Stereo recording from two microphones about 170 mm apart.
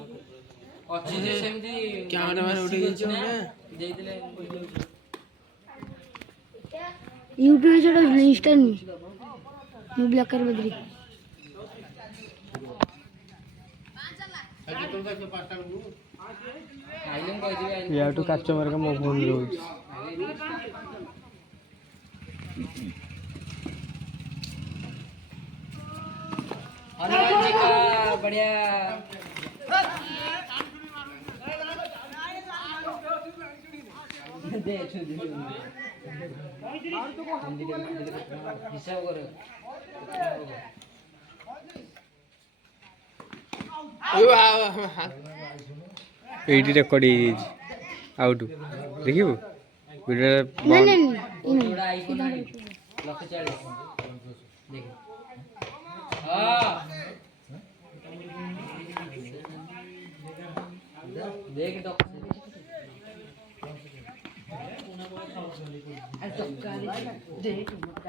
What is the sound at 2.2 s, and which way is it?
Speech, 25° left (ahead or behind).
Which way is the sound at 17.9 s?
30° left (ahead or behind).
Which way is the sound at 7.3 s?
40° right (ahead or behind).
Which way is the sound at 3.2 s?
55° left (ahead or behind).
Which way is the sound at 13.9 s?
20° left (ahead or behind).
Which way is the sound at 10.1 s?
50° right (ahead or behind).